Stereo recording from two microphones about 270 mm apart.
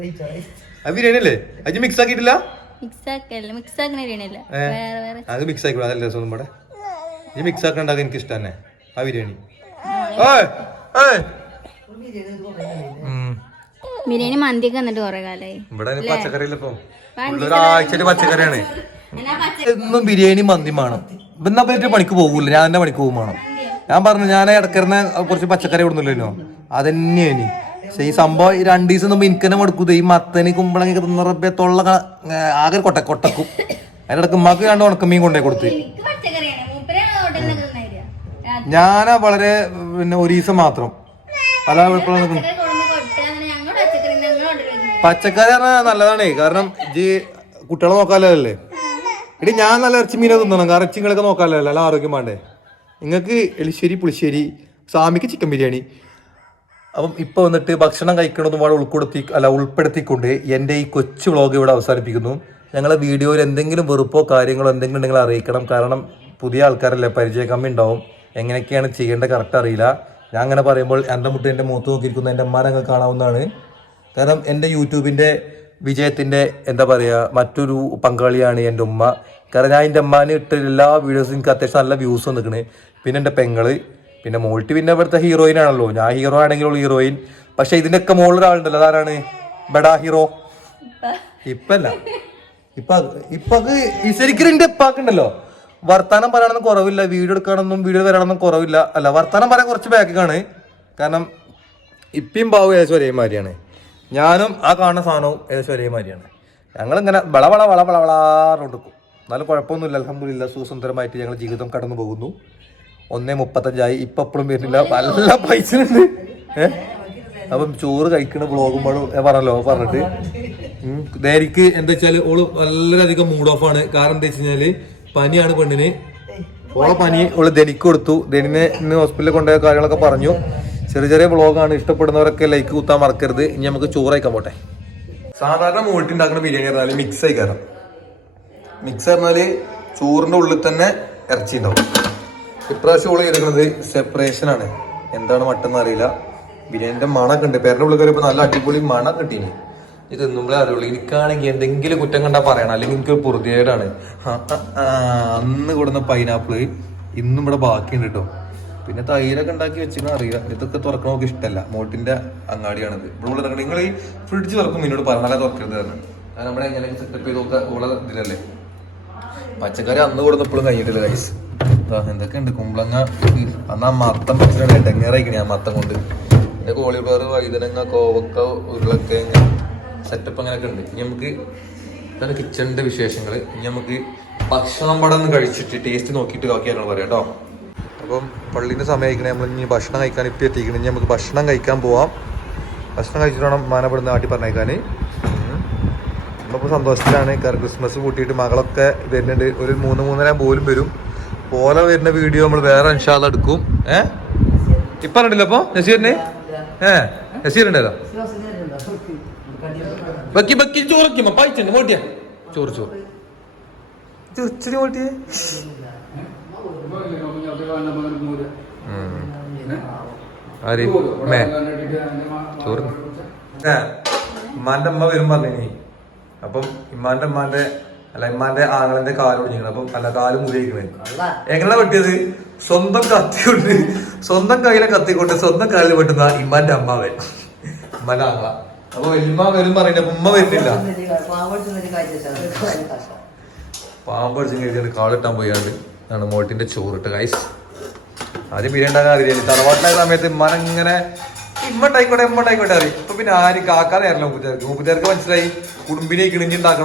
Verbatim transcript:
അത് മിക്സ് ആക്കിയിട്ടില്ല, അത് മിക്സ് ആക്കി അതല്ല രസം നമ്മുടെ ഈ മിക്സ് ആക്കണ്ടാക്കാൻ എനിക്ക് ഇഷ്ടം തന്നെ ആ ബിരിയാണി. ബിരിയാണി മന്തിയൊക്കെ വന്നിട്ട് കൊറേ കാലായി. ഇവിടെ പച്ചക്കറിയില്ലപ്പോ ഒരാഴ്ച പച്ചക്കറിയാണ്. എന്നും ബിരിയാണി മന്തി വേണം. ഇന്ന പറ്റി പണിക്ക് പോകൂല, ഞാൻ തന്നെ പണിക്ക് പോകും വേണം. ഞാൻ പറഞ്ഞു ഞാൻ ഇടക്കറിന് കുറച്ച് പച്ചക്കറി ഇടുന്നില്ലല്ലോ, അതന്നെയാണ്. പക്ഷെ ഈ സംഭവം ഈ രണ്ടു ദിവസം നമ്മൾ എനിക്ക് തന്നെ മടുക്കൂത്. ഈ മത്തന് കുമ്പളങ്ങ തിന്നറപ്പ തൊള്ള ആകെ കൊട്ട കൊട്ടക്കും. അതിനിടക്ക് ഉമ്മാക്ക് രണ്ട് ഉണക്കമീൻ കൊണ്ടേ കൊടുത്ത്. ഞാനാ വളരെ പിന്നെ ഒരു ദിവസം മാത്രം പല പച്ചക്കറി പറഞ്ഞാൽ നല്ലതാണേ. കാരണം ഈ കുട്ടികളെ നോക്കാലല്ലേ. എടി ഞാൻ നല്ല ഇറച്ചി മീനെ തിന്നണം, കാരണം ഇറച്ചിങ്ങളൊക്കെ നോക്കാമല്ലോ, നല്ല ആരോഗ്യം വേണ്ടേ. നിങ്ങൾക്ക് എളിശ്ശേരി പുളിശ്ശേരി, സ്വാമിക്ക് ചിക്കൻ ബിരിയാണി. അപ്പം ഇപ്പോൾ വന്നിട്ട് ഭക്ഷണം കഴിക്കണമെന്നും വളരെ ഉൾപ്പെടുത്തി അല്ല ഉൾപ്പെടുത്തിക്കൊണ്ട് എൻ്റെ ഈ കൊച്ചു വ്ളോഗ് ഇവിടെ അവസാനിപ്പിക്കുന്നു. ഞങ്ങളെ വീഡിയോയിൽ എന്തെങ്കിലും വെറുപ്പോ കാര്യങ്ങളോ എന്തെങ്കിലും ഉണ്ടെങ്കിൽ അറിയിക്കണം. കാരണം പുതിയ ആൾക്കാരല്ലേ, പരിചയക്കമ്മി ഉണ്ടാവും, എങ്ങനെയൊക്കെയാണ് ചെയ്യേണ്ടത് കറക്റ്റ് അറിയില്ല. ഞാൻ അങ്ങനെ പറയുമ്പോൾ എൻ്റെ മുട്ട എൻ്റെ മുഖത്ത് നോക്കിയിരിക്കുന്ന എൻ്റെ അമ്മ ഞങ്ങൾ കാണാവുന്നതാണ്. കാരണം എൻ്റെ യൂട്യൂബിൻ്റെ വിജയത്തിൻ്റെ എന്താ പറയുക മറ്റൊരു പങ്കാളിയാണ് എൻ്റെ ഉമ്മ. കാരണം ഞാൻ എൻ്റെ അമ്മാനെ ഇട്ട് എല്ലാ വീഡിയോസും എനിക്ക് അത്യാവശ്യം നല്ല വ്യൂസ് വന്നിരിക്കണേ. പിന്നെ എൻ്റെ പെങ്ങള്, പിന്നെ മോൾട്ടി പിന്നെ ഇവിടുത്തെ ഹീറോയിൻ ആണല്ലോ. ഞാൻ ഹീറോ ആണെങ്കിലുള്ള ഹീറോയിൻ. പക്ഷെ ഇതിൻ്റെയൊക്കെ മുകളിലൊരാളുണ്ടല്ലോ, അതാരാണ് ബഡാ ഹീറോ. ഇപ്പല്ല ഇപ്പൊ ഇപ്പൊക്ക് ശരിക്കും എൻ്റെ ഇപ്പാക്കുണ്ടല്ലോ വർത്താനം പറയാനൊന്നും കുറവില്ല, വീഡിയോ എടുക്കാനൊന്നും വീഡിയോ വരാനൊന്നും കുറവില്ല. അല്ല വർത്താനം പറയാൻ കുറച്ച് ബാക്കാണ്. കാരണം ഇപ്പം ബാബു ഏകദേശം ഒരേമാതിരിയാണ്, ഞാനും ആ കാണുന്ന സാധനവും ഏകദേശം ഒരേമാതിരിയാണ്. ഞങ്ങളിങ്ങനെ വള വള വള വള വളാറെടുക്കും. എന്നാലും കുഴപ്പമൊന്നുമില്ല, അൽഹംദുലില്ലാ സുഖസുന്ദരമായിട്ട് ഞങ്ങൾ ജീവിതം കടന്നു പോകുന്നു. ഒന്നേ മുപ്പത്തഞ്ചായി, ഇപ്പം എപ്പോഴും വരുന്നില്ല, നല്ല പൈസ ഉണ്ട്. ഏഹ് അപ്പം ചോറ് കഴിക്കണ ബ്ലോഗുമ്പോഴും പറഞ്ഞല്ലോ പറഞ്ഞിട്ട് ദേരിക്ക് എന്താ വെച്ചാൽ ഓള് വളരെയധികം മൂഡ് ഓഫ് ആണ്. കാരണം എന്താ വെച്ച് കഴിഞ്ഞാല് പനിയാണ് പെണ്ണിന്. ഓളെ പനി ഓള് ധനിക്ക് കൊടുത്തു. ധനിനെ ഇന്ന് ഹോസ്പിറ്റലിൽ കൊണ്ടുപോയ കാര്യങ്ങളൊക്കെ പറഞ്ഞു. ചെറിയ ചെറിയ വ്ളോഗാണ്, ഇഷ്ടപ്പെടുന്നവരൊക്കെ ലൈക്ക് കുത്താൻ മറക്കരുത്. ഇനി നമുക്ക് ചോറ് കഴിക്കാൻ പോട്ടെ. സാധാരണ മോൾട്ടി ഉണ്ടാക്കുന്ന ബിരിയാണി പറഞ്ഞാൽ മിക്സ് ആയി കയറാം. മിക്സ് പറഞ്ഞാല് ചോറിന്റെ ഉള്ളിൽ തന്നെ ഇറച്ചി ഉണ്ടാവും. ഇപ്രാവശ്യം ഓള് കയറുന്നത് സെപ്പറേഷൻ ആണ്. എന്താണ് മട്ടെന്ന് അറിയില്ല. ബിരിയാണിന്റെ മണൊക്കെ ഉണ്ട്. പേരുടെ ഉള്ളിൽ കയറിയപ്പോൾ നല്ല അടിപൊളി മണം കിട്ടീന്. ഇത് തിന്നുമ്പോഴേ അറിയുള്ളൂ. എനിക്കാണെങ്കിൽ എന്തെങ്കിലും കുറ്റം കണ്ടാൽ പറയണം, അല്ലെങ്കിൽ എനിക്ക് പൊറുതിയേടാണ്. അന്ന് കൊടുന്ന പൈനാപ്പിള് ഇന്നും ഇവിടെ ബാക്കിയുണ്ട് കേട്ടോ. പിന്നെ തൈരൊക്കെ ഉണ്ടാക്കി വെച്ചിരുന്ന അറിയില്ല. ഇതൊക്കെ തുറക്കണമൊക്കെ ഇഷ്ടമല്ല. മോട്ടിന്റെ അങ്ങാടിയാണിത്. ഇവിടെ നിങ്ങൾ ഈ ഫ്രിഡ്ജ് തുറക്കും എന്നോട് പറഞ്ഞാലേ തുറക്കരുത് കാരണം ഞാൻ നമ്മുടെ എങ്ങനെ സെറ്റപ്പ് ചെയ്ത് നോക്കുക ഉള്ള ഇതിലല്ലേ. പച്ചക്കറി അന്ന് കൊടുന്നപ്പോഴും കഴിഞ്ഞിട്ടില്ല ഗൈസ്. എന്തൊക്കെ ഉണ്ട് കുമ്പളങ്ങ. അന്ന് ആ മത്തം വെച്ചിട്ടാണ് എടങ്ങേറായിക്കണേ ആ മത്തം കൊണ്ട്. പിന്നെ കോളിഫ്ലവർ, വഴുതനങ്ങ, കോവക്ക, ഉരുളക്കിഴങ്ങ് സെറ്റപ്പ് അങ്ങനെയൊക്കെ ഉണ്ട്. ഇനി നമുക്ക് ഇതാണ് കിച്ചണിന്റെ വിശേഷങ്ങൾ. ഇനി നമുക്ക് ഭക്ഷണം പടം ഒന്ന് കഴിച്ചിട്ട് ടേസ്റ്റ് നോക്കിയിട്ട് ബാക്കിയാണോ പറയാം കേട്ടോ. അപ്പം പള്ളീൻ്റെ സമയമായിക്കണേ, നമ്മൾ ഇനി ഭക്ഷണം കഴിക്കാൻ ഇപ്പം എത്തിക്കണം. ഇനി നമുക്ക് ഭക്ഷണം കഴിക്കാൻ പോവാം. ഭക്ഷണം കഴിച്ചിട്ട് വേണം മാനപ്പെടുന്ന നാട്ടിൽ പറഞ്ഞേക്കാൻ. നമ്മളിപ്പോൾ സന്തോഷത്തിലാണ്. കാരണം ക്രിസ്മസ് കൂട്ടിയിട്ട് മകളൊക്കെ വരുന്നുണ്ട്. ഒരു മൂന്ന് മൂന്നര പോലും വരും. പോലെ വരുന്ന വീഡിയോ നമ്മൾ വേറെ ഇൻഷാല്ലാ എടുക്കും. ഏഹ് ഇപ്പം പറഞ്ഞിട്ടില്ല അപ്പോൾ നസീറിന് ഏഹ് നസീറുണ്ടല്ലോ ബക്കി ബക്കി ചോറക്കുമ്പോ പായിച്ചുണ്ട് മോട്ടിയാ ചോറ് ചോറ് ചെറിയ മോട്ടിയെ ആര് ചോറ് ഇമ്മാന്റെ അമ്മ വരും പറഞ്ഞേ. അപ്പം ഇമ്മാന്റെ അമ്മാന്റെ അല്ല ഇമ്മാന്റെ ആങ്ങളിന്റെ കാല് ഒടിഞ്ഞിരിക്കണം. അപ്പം അല്ല കാല് മുറിയിക്കണേ. എങ്ങനെയാ വെട്ടിയത്? സ്വന്തം കത്തിക്കൊണ്ട് സ്വന്തം കയ്യിലെ കത്തിക്കൊണ്ട് സ്വന്തം കാലിൽ വെട്ടുന്ന ഇമ്മാന്റെ അമ്മാവൻ ഇമ്മാന്റെ ആങ്ങള. അപ്പൊ വല്യമ്മ വരും പറയുന്നത് ഉമ്മ വരുന്നില്ല. പാമ്പടിച്ചും കഴിച്ചിട്ട് കാളിട്ടാൻ പോയാണ്ട് ആണ് മോട്ടിന്റെ ചോറിട്ട് ഗൈസ്. ആദ്യം ബിരിയാണി ഉണ്ടാക്കാൻ അറിയില്ല. തറവാട്ടിലായ സമയത്ത് ഇമ്മനെ ഇമ്മ ഉണ്ടായിക്കോട്ടെ ഇമ്മ ഉണ്ടായിക്കോട്ടെ അറിയും. ഇപ്പൊ പിന്നെ ആരും കാക്കാതെ ആയിരുന്നല്ലോ മൂപ്പുകാർക്ക്. മൂപ്പുകാർക്ക് മനസ്സിലായി കുടുംബിനെ കിണിഞ്ഞുണ്ടാക്കണം.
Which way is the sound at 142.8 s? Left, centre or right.
Centre.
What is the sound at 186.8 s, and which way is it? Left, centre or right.
A man's voice, centre.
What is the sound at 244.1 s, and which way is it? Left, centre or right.
Speech, centre.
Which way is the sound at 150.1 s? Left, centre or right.
Centre.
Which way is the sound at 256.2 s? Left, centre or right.
Centre.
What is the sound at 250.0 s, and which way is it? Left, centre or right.
Speech, centre.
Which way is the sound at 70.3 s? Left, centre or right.
Centre.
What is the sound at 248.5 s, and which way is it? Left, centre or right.
Speech, centre.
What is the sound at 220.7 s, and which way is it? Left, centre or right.
A man's voice, centre.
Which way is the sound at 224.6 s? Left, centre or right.
Centre.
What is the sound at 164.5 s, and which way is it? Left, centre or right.
A man's voice, centre.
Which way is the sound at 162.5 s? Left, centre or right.
Centre.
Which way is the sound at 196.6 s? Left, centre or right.
Centre.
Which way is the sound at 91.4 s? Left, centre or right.
Centre.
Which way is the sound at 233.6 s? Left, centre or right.
Centre.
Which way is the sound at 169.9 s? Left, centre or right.
Centre.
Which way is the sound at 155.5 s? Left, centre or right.
Centre.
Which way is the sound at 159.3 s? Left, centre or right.
Centre.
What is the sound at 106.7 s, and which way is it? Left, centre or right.
A man's voice, centre.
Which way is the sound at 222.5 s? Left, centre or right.
Centre.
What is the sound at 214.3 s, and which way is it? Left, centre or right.
A man's voice, centre.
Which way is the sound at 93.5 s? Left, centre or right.
Centre.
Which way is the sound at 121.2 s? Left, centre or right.
Centre.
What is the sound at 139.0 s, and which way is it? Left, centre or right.
A man's voice, centre.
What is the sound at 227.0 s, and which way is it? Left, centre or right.
A man's voice, centre.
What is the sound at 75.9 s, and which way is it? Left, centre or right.
A man's voice, centre.